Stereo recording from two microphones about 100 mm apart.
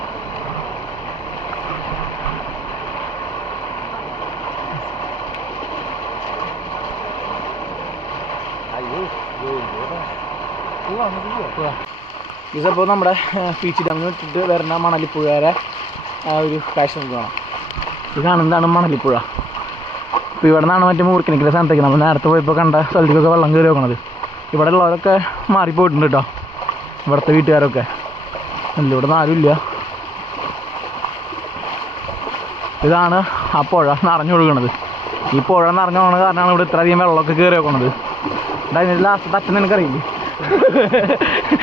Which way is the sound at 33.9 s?
15° left (ahead or behind).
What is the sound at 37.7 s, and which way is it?
Speech, 40° left (ahead or behind).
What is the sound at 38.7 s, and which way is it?
Speech, 25° left (ahead or behind).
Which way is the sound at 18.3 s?
20° left (ahead or behind).